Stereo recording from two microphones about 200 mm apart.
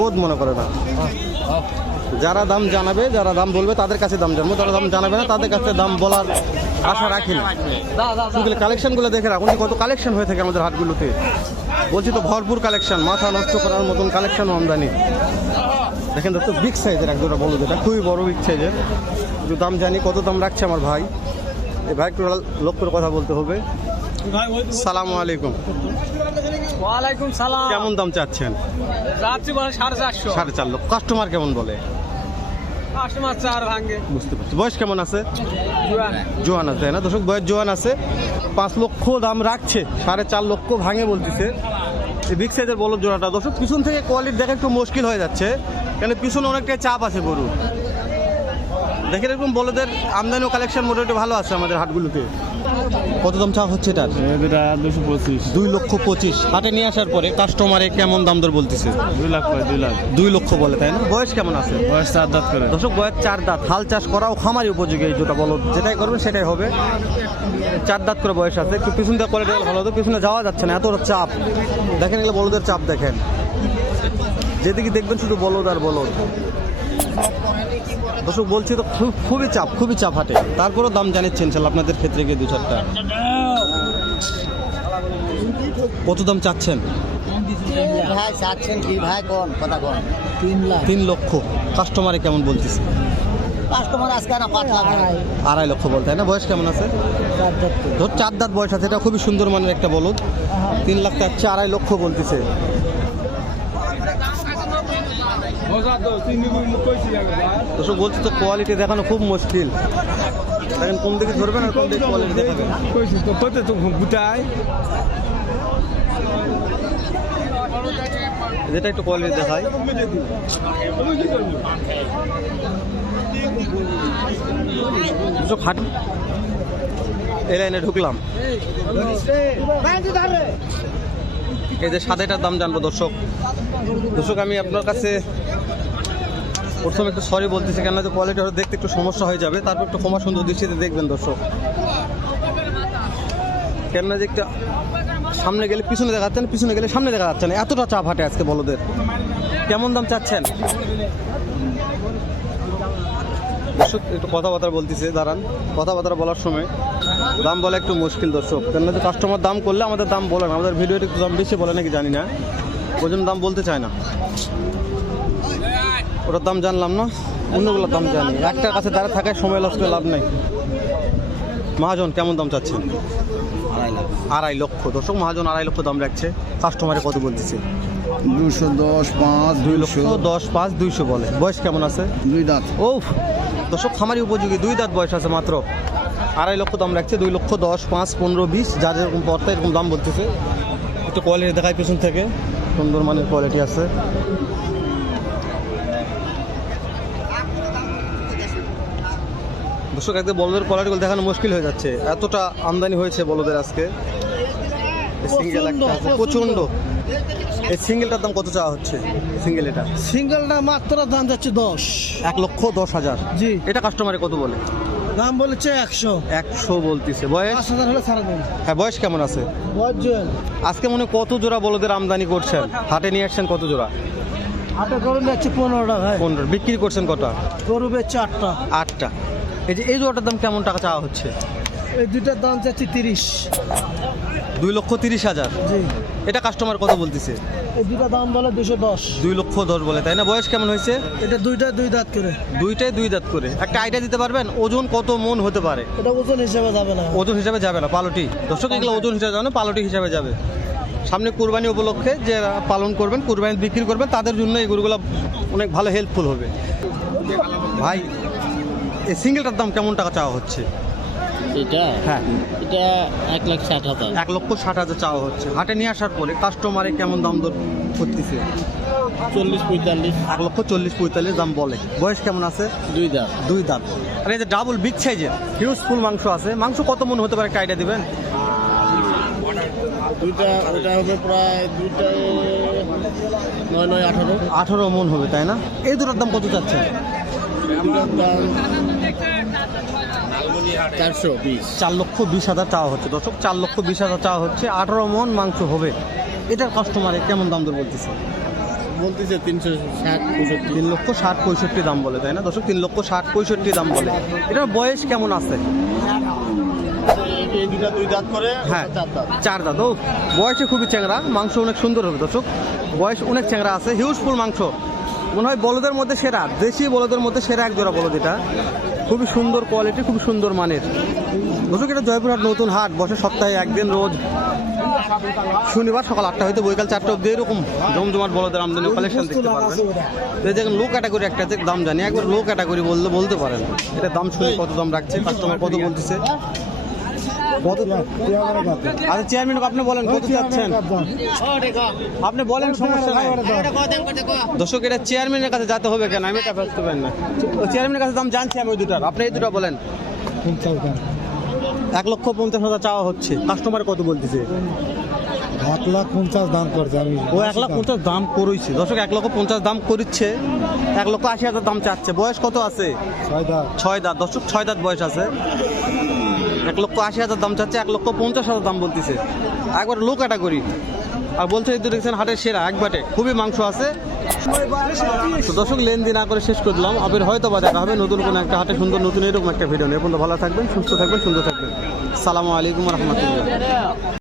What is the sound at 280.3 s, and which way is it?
Speech, 45° right (ahead or behind).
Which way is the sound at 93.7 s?
25° left (ahead or behind).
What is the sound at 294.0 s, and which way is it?
Speech, 5° right (ahead or behind).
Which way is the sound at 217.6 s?
60° left (ahead or behind).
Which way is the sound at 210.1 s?
60° left (ahead or behind).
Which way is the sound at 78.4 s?
10° right (ahead or behind).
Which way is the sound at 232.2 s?
55° left (ahead or behind).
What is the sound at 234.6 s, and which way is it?
Speech, centre (ahead or behind).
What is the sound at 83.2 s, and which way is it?
Speech, 10° left (ahead or behind).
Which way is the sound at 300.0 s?
45° right (ahead or behind).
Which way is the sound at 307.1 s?
Centre (ahead or behind).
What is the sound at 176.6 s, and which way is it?
Speech, 15° right (ahead or behind).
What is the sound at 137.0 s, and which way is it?
Speech, 5° left (ahead or behind).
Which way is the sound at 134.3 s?
Centre (ahead or behind).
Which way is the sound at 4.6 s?
40° right (ahead or behind).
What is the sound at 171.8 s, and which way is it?
Speech, 5° right (ahead or behind).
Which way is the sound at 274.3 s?
Centre (ahead or behind).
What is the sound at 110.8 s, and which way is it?
Speech, 10° right (ahead or behind).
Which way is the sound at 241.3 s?
60° left (ahead or behind).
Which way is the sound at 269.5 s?
35° right (ahead or behind).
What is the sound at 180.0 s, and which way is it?
Speech, centre (ahead or behind).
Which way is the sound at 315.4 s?
10° right (ahead or behind).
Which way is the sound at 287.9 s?
55° right (ahead or behind).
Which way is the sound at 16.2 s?
10° right (ahead or behind).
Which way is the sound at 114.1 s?
60° left (ahead or behind).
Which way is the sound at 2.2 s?
20° right (ahead or behind).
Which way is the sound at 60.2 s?
45° right (ahead or behind).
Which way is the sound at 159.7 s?
10° left (ahead or behind).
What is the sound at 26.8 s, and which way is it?
Speech, 15° left (ahead or behind).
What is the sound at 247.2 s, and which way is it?
Speech, 5° left (ahead or behind).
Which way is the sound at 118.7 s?
5° left (ahead or behind).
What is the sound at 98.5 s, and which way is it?
Speech, 15° right (ahead or behind).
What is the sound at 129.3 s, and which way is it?
Speech, 55° left (ahead or behind).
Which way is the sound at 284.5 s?
25° right (ahead or behind).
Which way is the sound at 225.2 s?
Centre (ahead or behind).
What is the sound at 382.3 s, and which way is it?
Speech, 20° right (ahead or behind).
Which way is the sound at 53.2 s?
25° right (ahead or behind).